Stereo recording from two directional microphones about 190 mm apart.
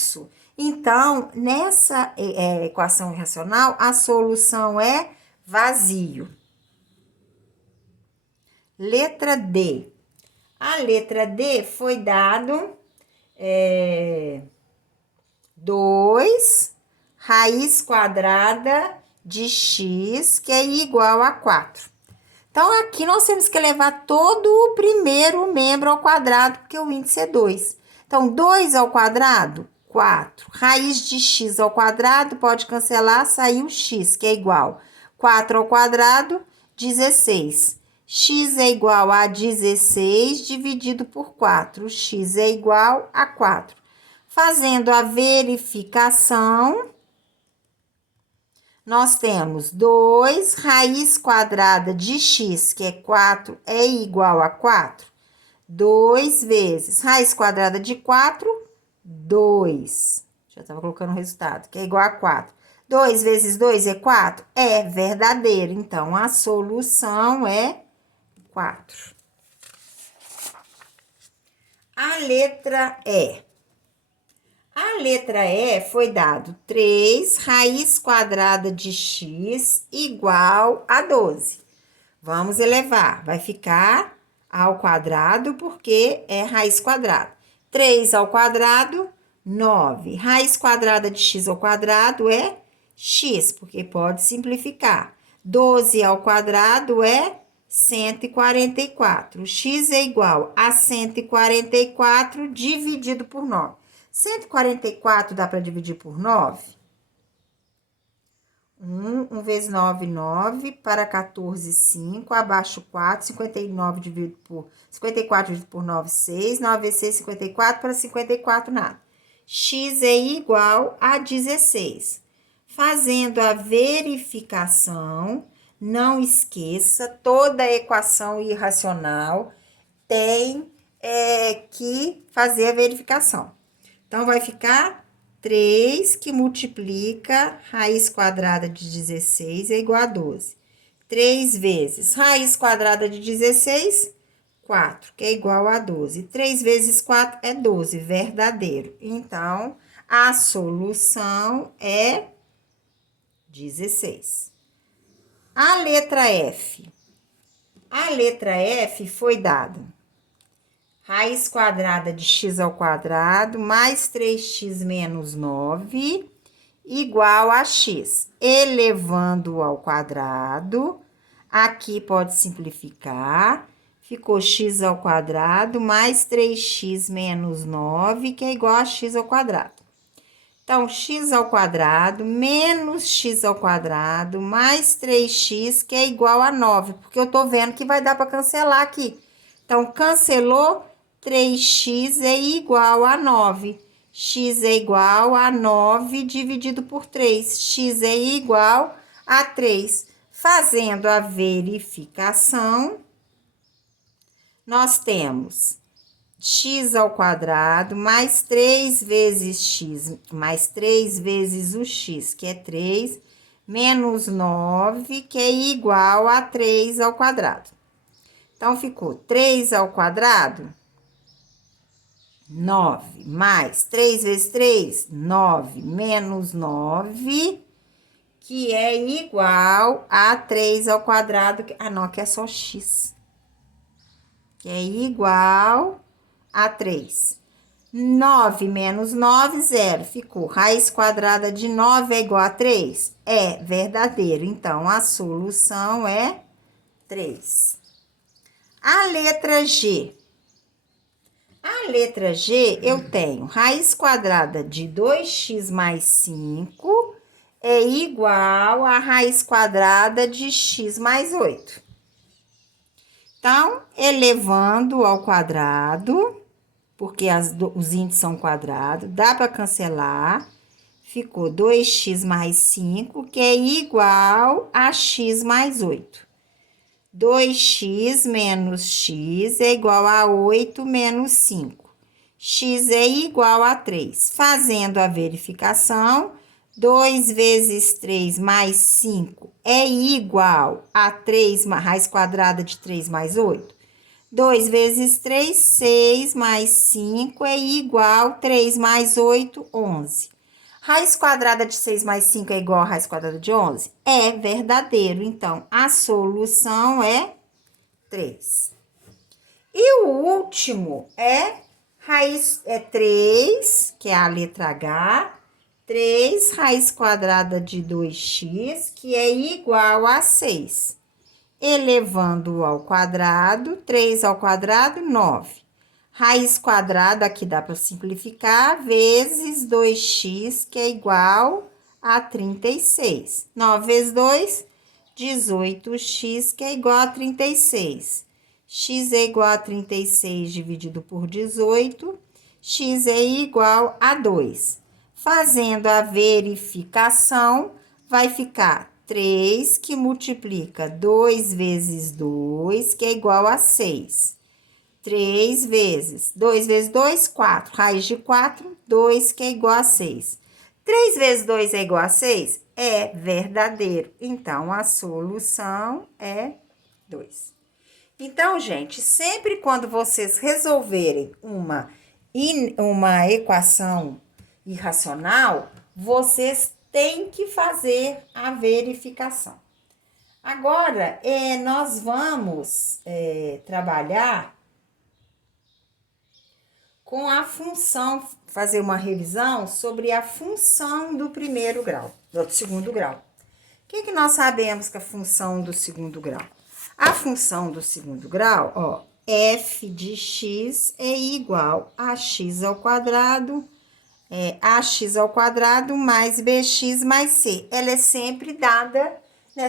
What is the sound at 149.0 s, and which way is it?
A woman's voice, 20° right (ahead or behind).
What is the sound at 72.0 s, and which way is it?
Speech, 15° right (ahead or behind).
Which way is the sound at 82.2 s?
20° right (ahead or behind).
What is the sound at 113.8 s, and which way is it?
A woman's voice, 20° right (ahead or behind).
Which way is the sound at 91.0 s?
35° right (ahead or behind).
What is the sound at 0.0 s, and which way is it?
Speech, 10° right (ahead or behind).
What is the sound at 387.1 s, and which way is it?
Speech, 25° right (ahead or behind).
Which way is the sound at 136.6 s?
45° right (ahead or behind).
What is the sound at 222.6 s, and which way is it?
Speech, 25° right (ahead or behind).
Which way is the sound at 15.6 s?
25° right (ahead or behind).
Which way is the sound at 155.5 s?
20° right (ahead or behind).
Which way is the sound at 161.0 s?
25° right (ahead or behind).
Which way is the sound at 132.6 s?
15° right (ahead or behind).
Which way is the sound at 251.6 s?
25° right (ahead or behind).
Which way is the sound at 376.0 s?
25° right (ahead or behind).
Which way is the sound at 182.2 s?
35° right (ahead or behind).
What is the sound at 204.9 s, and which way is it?
A woman's voice, 30° right (ahead or behind).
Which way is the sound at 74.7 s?
30° right (ahead or behind).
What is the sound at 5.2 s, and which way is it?
A woman's voice, centre (ahead or behind).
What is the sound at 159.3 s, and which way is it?
A woman's voice, 25° right (ahead or behind).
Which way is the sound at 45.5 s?
25° right (ahead or behind).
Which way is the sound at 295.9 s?
30° right (ahead or behind).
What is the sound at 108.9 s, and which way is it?
Speech, 20° right (ahead or behind).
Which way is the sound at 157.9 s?
25° right (ahead or behind).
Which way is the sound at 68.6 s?
15° right (ahead or behind).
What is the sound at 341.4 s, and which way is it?
Speech, 30° right (ahead or behind).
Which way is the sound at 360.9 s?
5° right (ahead or behind).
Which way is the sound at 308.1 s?
15° right (ahead or behind).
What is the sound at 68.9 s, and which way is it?
Speech, centre (ahead or behind).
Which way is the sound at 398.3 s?
20° right (ahead or behind).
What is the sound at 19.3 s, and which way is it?
Speech, 20° right (ahead or behind).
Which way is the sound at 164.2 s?
35° right (ahead or behind).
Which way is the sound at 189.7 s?
30° right (ahead or behind).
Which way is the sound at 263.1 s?
35° right (ahead or behind).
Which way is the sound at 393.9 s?
20° right (ahead or behind).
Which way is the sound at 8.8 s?
20° right (ahead or behind).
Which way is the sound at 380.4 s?
25° right (ahead or behind).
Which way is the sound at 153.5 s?
40° right (ahead or behind).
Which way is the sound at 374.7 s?
10° right (ahead or behind).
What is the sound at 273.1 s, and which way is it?
Speech, 30° right (ahead or behind).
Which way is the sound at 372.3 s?
40° right (ahead or behind).